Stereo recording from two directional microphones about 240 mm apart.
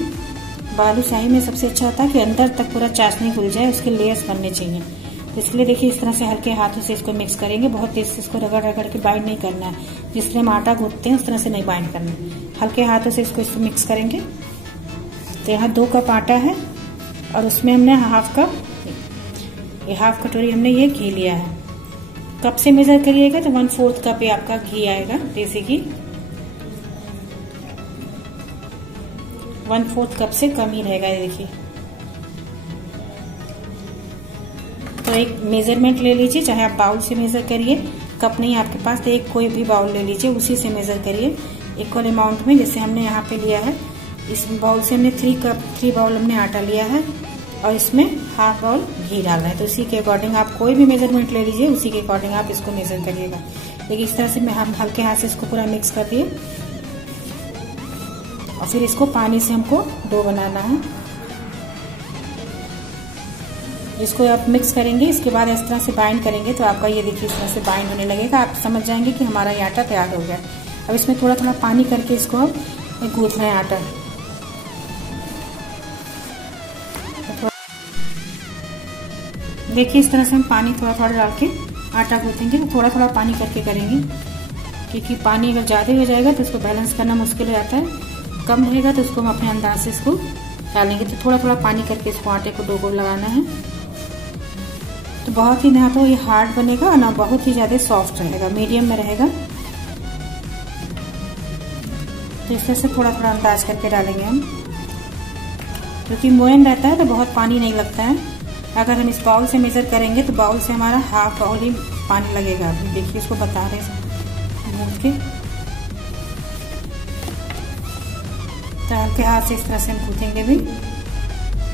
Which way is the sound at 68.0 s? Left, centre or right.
Right.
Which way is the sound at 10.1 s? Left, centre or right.
Right.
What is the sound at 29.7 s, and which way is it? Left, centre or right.
A woman's voice, right.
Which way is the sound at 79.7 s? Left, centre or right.
Right.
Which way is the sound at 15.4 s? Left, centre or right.
Right.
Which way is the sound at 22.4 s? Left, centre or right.
Right.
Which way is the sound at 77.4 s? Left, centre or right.
Right.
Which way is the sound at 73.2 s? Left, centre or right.
Right.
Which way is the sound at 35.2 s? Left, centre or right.
Right.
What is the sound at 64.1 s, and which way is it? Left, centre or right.
A woman's voice, right.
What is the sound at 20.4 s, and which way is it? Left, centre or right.
A woman's voice, right.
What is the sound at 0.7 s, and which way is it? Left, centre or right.
A woman's voice, right.